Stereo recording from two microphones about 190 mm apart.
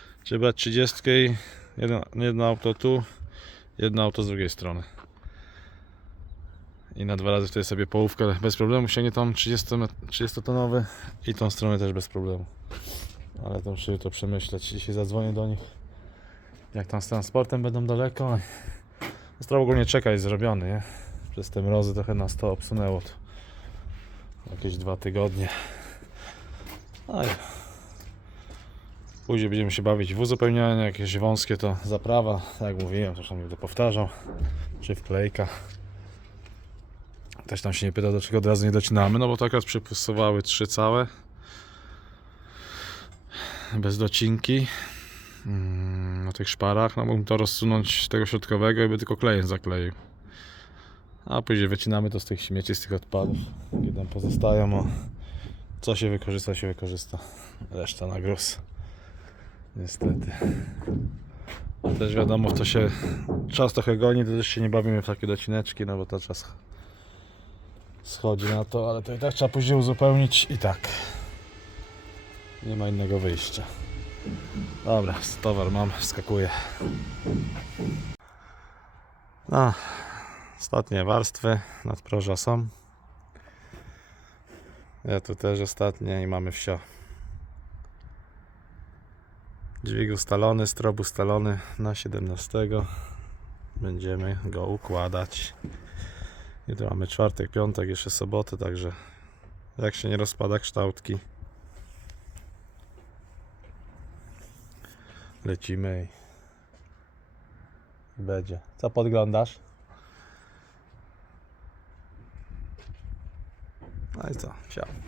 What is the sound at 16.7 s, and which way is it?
Speech, centre (ahead or behind).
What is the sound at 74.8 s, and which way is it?
Speech, 10° left (ahead or behind).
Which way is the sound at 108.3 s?
15° left (ahead or behind).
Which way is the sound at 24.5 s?
20° left (ahead or behind).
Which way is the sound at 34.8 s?
10° right (ahead or behind).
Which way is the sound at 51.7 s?
20° left (ahead or behind).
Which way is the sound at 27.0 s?
10° right (ahead or behind).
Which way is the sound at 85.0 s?
10° right (ahead or behind).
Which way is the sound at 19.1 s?
15° left (ahead or behind).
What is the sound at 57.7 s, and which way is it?
Speech, 10° right (ahead or behind).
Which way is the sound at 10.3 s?
20° left (ahead or behind).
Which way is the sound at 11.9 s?
15° left (ahead or behind).